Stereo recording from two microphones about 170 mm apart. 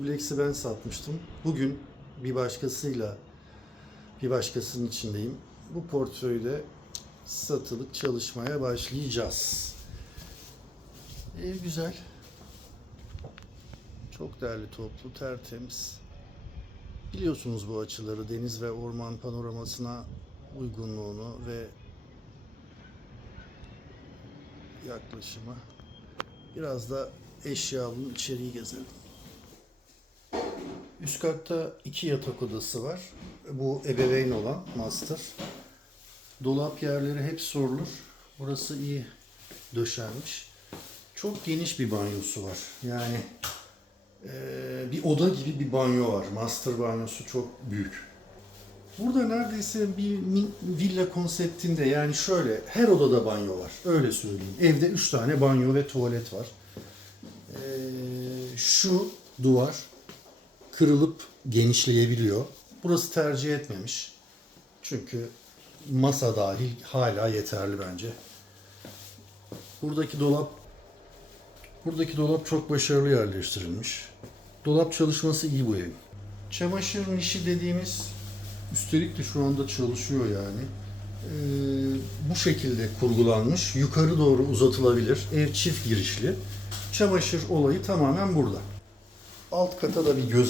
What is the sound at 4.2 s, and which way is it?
A man's voice, 5° right (ahead or behind).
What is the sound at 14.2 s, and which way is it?
Speech, 5° right (ahead or behind).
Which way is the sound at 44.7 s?
Centre (ahead or behind).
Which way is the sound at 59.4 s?
25° right (ahead or behind).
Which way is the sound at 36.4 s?
10° right (ahead or behind).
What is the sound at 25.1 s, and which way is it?
Speech, 30° right (ahead or behind).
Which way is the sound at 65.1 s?
10° right (ahead or behind).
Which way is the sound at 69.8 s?
10° right (ahead or behind).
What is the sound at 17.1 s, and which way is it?
Speech, 30° right (ahead or behind).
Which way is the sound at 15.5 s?
15° right (ahead or behind).